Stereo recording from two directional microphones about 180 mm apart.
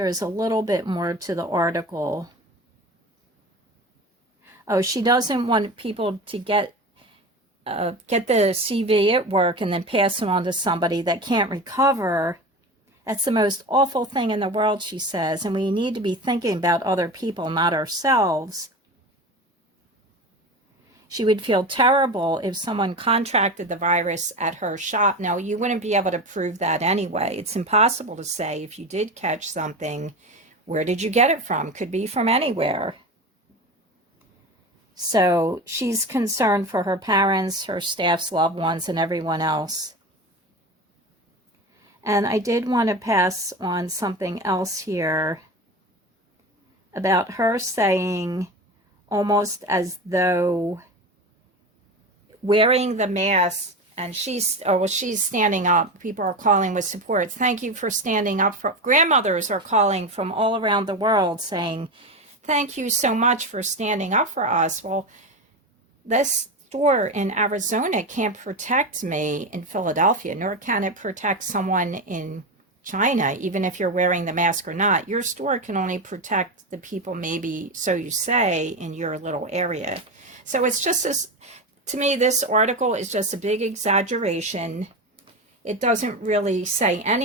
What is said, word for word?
There's a little bit more to the article. Oh, she doesn't want people to get uh, get the C V at work and then pass them on to somebody that can't recover. That's the most awful thing in the world, she says, and we need to be thinking about other people, not ourselves. She would feel terrible if someone contracted the virus at her shop. Now, you wouldn't be able to prove that anyway. It's impossible to say if you did catch something, where did you get it from? Could be from anywhere. So she's concerned for her parents, her staff's loved ones, and everyone else. And I did want to pass on something else here about her saying, almost as though wearing the mask, and she's, or well, she's standing up. People are calling with support. Thank you for standing up. For grandmothers are calling from all around the world saying, thank you so much for standing up for us. Well, this store in Arizona can't protect me in Philadelphia, nor can it protect someone in China, even if you're wearing the mask or not. Your store can only protect the people, maybe, so you say, in your little area. So it's just this, to me, this article is just a big exaggeration. It doesn't really say anything.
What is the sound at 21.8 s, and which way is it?
Speech, 25° right (ahead or behind).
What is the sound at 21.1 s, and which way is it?
Speech, 25° right (ahead or behind).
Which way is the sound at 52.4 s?
30° right (ahead or behind).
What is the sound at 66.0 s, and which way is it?
A woman's voice, 45° right (ahead or behind).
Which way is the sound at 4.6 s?
15° right (ahead or behind).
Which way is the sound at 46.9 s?
15° right (ahead or behind).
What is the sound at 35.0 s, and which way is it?
Speech, 20° right (ahead or behind).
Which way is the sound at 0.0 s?
20° right (ahead or behind).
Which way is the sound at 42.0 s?
15° right (ahead or behind).